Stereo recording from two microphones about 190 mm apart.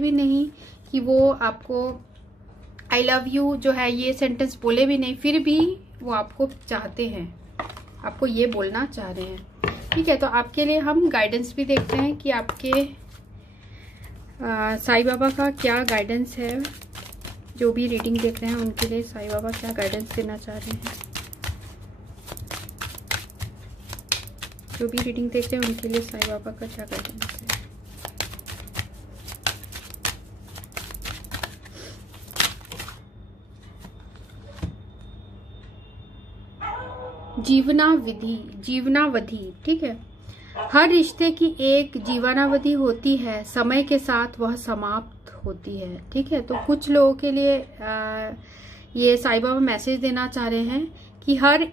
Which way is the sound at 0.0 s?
15° right (ahead or behind).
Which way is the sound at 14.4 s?
10° right (ahead or behind).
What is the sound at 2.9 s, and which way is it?
A woman's voice, 10° right (ahead or behind).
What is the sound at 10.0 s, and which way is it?
A woman's voice, 15° right (ahead or behind).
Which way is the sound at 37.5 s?
30° right (ahead or behind).